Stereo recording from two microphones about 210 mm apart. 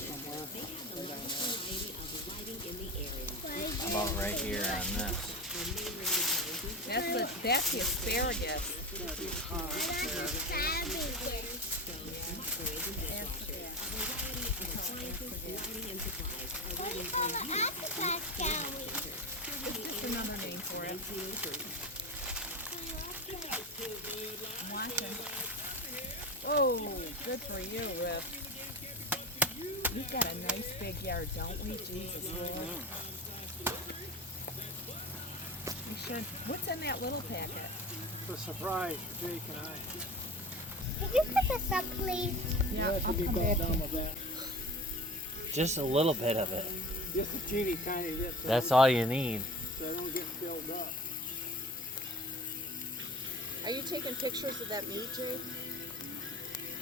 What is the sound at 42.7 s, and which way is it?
Speech, 55° right (ahead or behind).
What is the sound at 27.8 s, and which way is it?
Speech, 50° left (ahead or behind).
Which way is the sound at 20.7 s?
50° left (ahead or behind).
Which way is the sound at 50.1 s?
40° left (ahead or behind).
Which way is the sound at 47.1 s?
40° left (ahead or behind).